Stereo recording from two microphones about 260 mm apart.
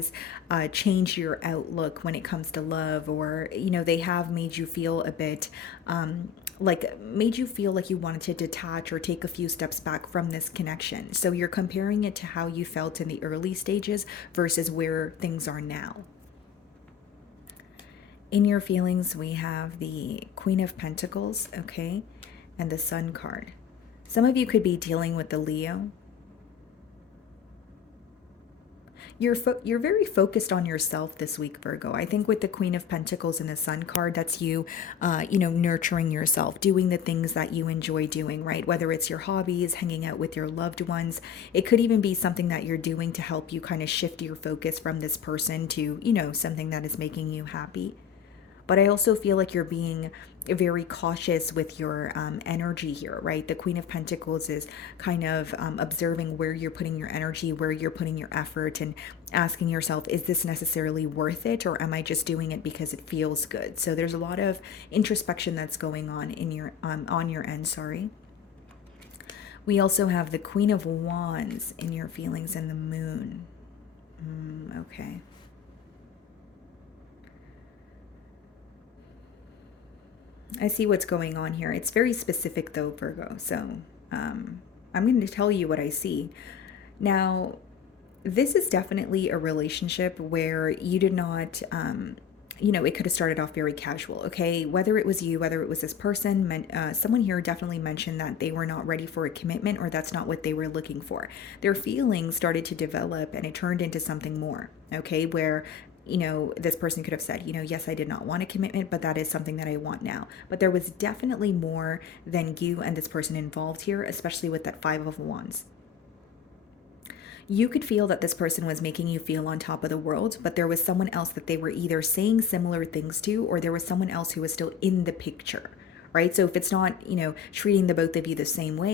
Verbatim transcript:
uh, changed your outlook when it comes to love, or, you know, they have made you feel a bit um, like made you feel like you wanted to detach or take a few steps back from this connection. So you're comparing it to how you felt in the early stages versus where things are now. In your feelings, we have the Queen of Pentacles, okay, and the Sun card. Some of you could be dealing with the Leo. You're fo- you're very focused on yourself this week, Virgo. I think with the Queen of Pentacles and the Sun card, that's you, uh, you know, nurturing yourself, doing the things that you enjoy doing, right? Whether it's your hobbies, hanging out with your loved ones. It could even be something that you're doing to help you kind of shift your focus from this person to, you know, something that is making you happy. But I also feel like you're being very cautious with your um, energy here, right? The Queen of Pentacles is kind of um, observing where you're putting your energy, where you're putting your effort, and asking yourself, is this necessarily worth it, or am I just doing it because it feels good? So there's a lot of introspection that's going on in your um, on your end, sorry. We also have the Queen of Wands in your feelings and the Moon. Mm, okay. I see what's going on here. It's very specific though, Virgo. So um, I'm going to tell you what I see. Now, this is definitely a relationship where you did not, um, you know, it could have started off very casual, okay? Whether it was you, whether it was this person, meant, uh, someone here definitely mentioned that they were not ready for a commitment, or that's not what they were looking for. Their feelings started to develop and it turned into something more, okay? Where, you know, this person could have said, you know, yes, I did not want a commitment, but that is something that I want now. But there was definitely more than you and this person involved here, especially with that Five of Wands. You could feel that this person was making you feel on top of the world, but there was someone else that they were either saying similar things to, or there was someone else who was still in the picture, right? So if it's not, you know, treating the both of you the same way,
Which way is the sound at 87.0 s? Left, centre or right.
Left.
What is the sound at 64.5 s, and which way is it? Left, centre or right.
A woman's voice, left.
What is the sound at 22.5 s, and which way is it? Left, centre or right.
Speech, left.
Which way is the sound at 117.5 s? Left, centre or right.
Left.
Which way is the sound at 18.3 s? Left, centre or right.
Left.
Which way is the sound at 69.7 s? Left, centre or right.
Left.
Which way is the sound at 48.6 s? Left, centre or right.
Left.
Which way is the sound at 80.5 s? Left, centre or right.
Left.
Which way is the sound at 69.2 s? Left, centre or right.
Left.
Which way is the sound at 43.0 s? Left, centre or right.
Left.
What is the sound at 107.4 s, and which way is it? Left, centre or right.
Speech, left.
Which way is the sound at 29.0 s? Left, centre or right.
Left.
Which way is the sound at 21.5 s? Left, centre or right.
Left.